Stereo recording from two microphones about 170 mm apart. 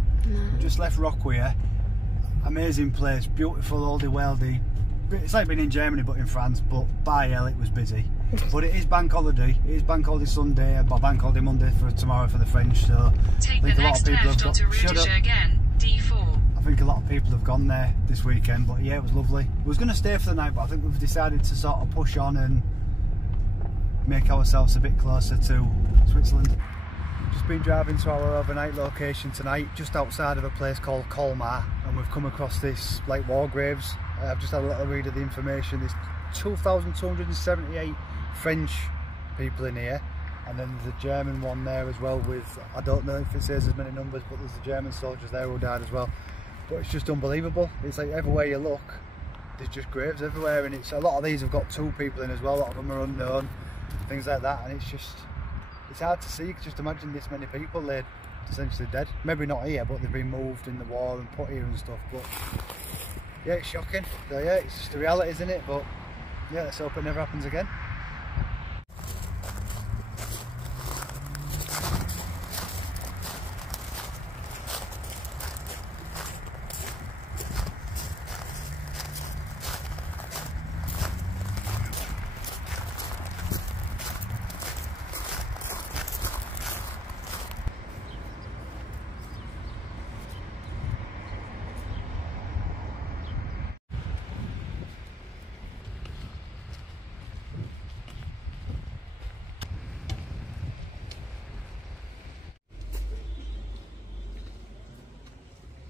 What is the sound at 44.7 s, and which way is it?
Speech, 10° right (ahead or behind).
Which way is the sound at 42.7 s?
15° right (ahead or behind).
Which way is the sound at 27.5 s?
5° left (ahead or behind).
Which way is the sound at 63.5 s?
Centre (ahead or behind).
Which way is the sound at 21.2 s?
20° right (ahead or behind).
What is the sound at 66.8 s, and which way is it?
Speech, centre (ahead or behind).